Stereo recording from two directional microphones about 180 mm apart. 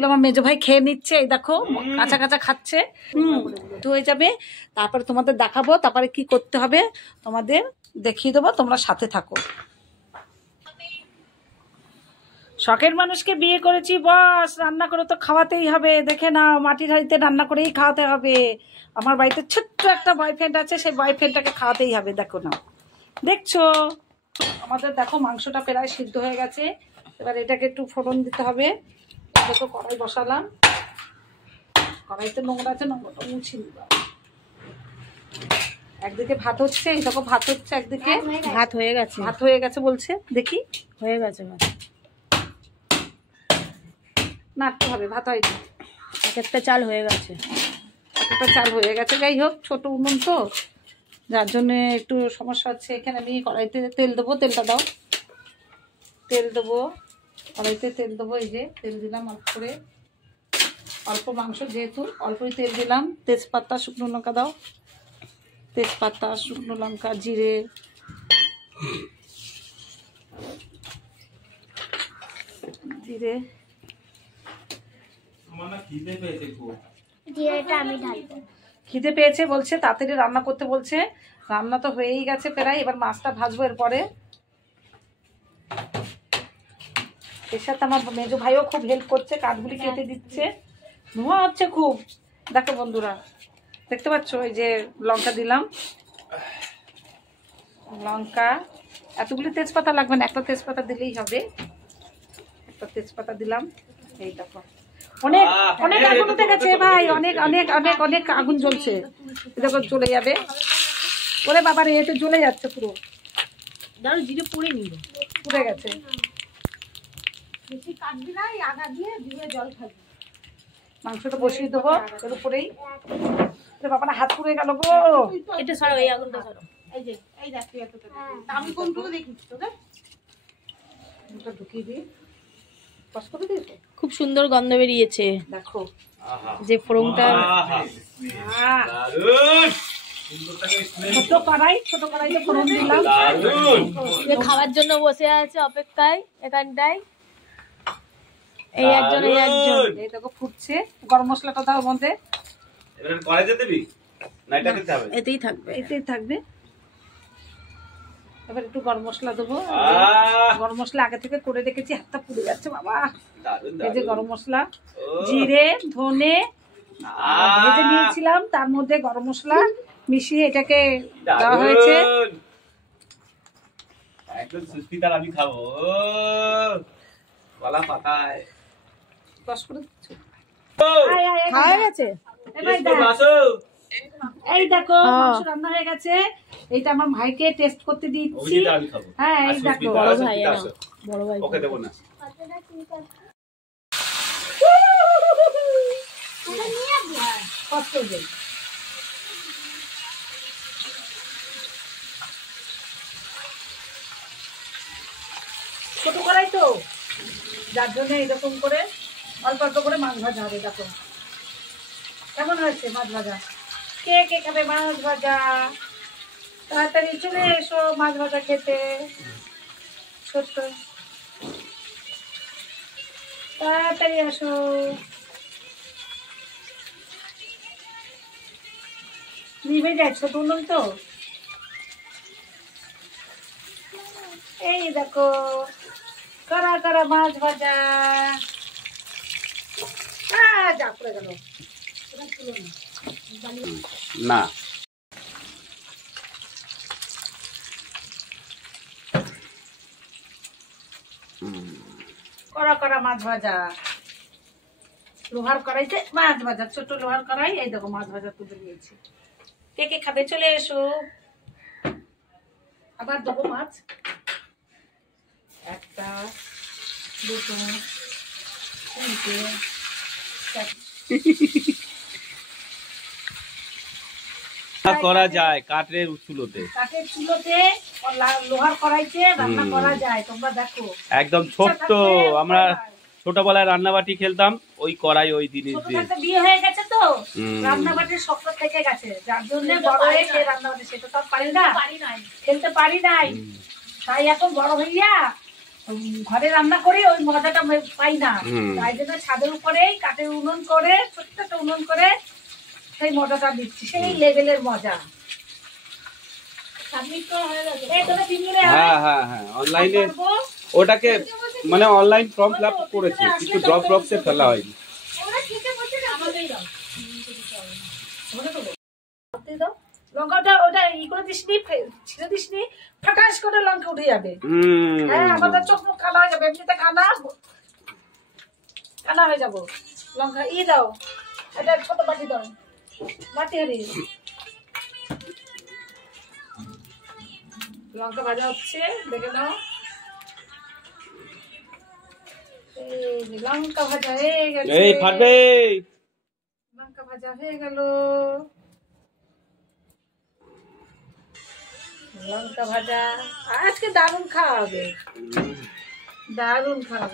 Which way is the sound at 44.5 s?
5° right (ahead or behind).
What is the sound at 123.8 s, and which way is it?
Speech, 5° right (ahead or behind).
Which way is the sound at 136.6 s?
35° left (ahead or behind).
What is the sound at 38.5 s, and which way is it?
Speech, 10° left (ahead or behind).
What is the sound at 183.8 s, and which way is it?
A woman's voice, 20° right (ahead or behind).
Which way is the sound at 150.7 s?
10° right (ahead or behind).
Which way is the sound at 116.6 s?
Centre (ahead or behind).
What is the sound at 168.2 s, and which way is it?
A woman's voice, 10° right (ahead or behind).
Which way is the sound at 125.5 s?
50° left (ahead or behind).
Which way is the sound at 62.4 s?
25° right (ahead or behind).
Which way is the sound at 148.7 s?
30° left (ahead or behind).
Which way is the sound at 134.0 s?
25° left (ahead or behind).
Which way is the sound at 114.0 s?
40° left (ahead or behind).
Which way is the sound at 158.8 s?
10° right (ahead or behind).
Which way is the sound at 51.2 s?
30° right (ahead or behind).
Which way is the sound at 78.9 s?
Centre (ahead or behind).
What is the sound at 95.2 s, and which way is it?
Speech, centre (ahead or behind).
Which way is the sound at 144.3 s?
25° left (ahead or behind).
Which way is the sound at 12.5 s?
10° left (ahead or behind).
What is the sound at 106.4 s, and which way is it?
A woman's voice, 15° left (ahead or behind).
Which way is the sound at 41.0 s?
15° left (ahead or behind).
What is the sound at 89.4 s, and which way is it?
A woman's voice, centre (ahead or behind).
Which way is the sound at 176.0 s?
45° right (ahead or behind).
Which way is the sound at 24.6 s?
25° right (ahead or behind).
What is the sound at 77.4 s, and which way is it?
A child's voice, 5° left (ahead or behind).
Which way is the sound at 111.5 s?
10° left (ahead or behind).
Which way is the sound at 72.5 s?
50° left (ahead or behind).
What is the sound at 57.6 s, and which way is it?
Speech, 20° right (ahead or behind).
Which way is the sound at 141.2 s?
30° right (ahead or behind).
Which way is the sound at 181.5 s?
20° left (ahead or behind).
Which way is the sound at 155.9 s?
5° left (ahead or behind).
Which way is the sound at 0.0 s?
20° left (ahead or behind).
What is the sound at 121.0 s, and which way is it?
Speech, centre (ahead or behind).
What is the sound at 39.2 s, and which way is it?
Speech, centre (ahead or behind).